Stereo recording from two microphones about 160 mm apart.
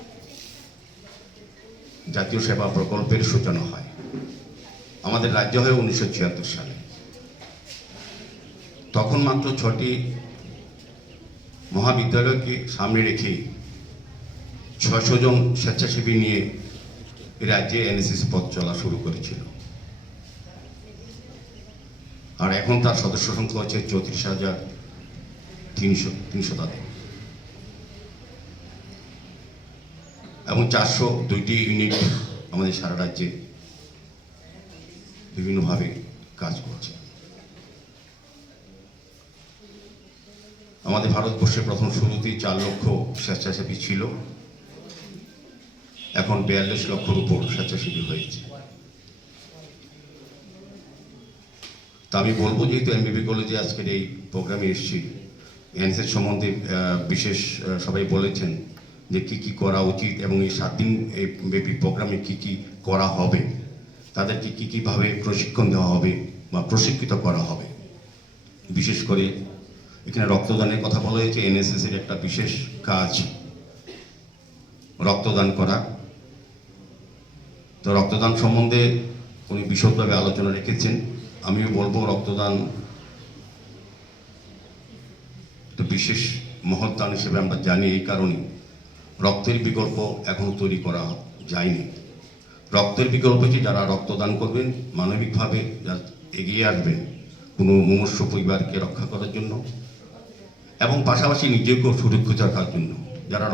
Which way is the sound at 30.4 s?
30° left (ahead or behind).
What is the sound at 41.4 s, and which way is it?
Music, 30° left (ahead or behind).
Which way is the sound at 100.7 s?
30° left (ahead or behind).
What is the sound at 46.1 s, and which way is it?
A man's voice, 30° left (ahead or behind).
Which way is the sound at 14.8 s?
30° left (ahead or behind).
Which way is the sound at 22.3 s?
30° left (ahead or behind).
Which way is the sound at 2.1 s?
30° left (ahead or behind).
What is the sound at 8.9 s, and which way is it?
A man's voice, 30° left (ahead or behind).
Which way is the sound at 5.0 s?
30° left (ahead or behind).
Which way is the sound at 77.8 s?
30° left (ahead or behind).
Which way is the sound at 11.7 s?
30° left (ahead or behind).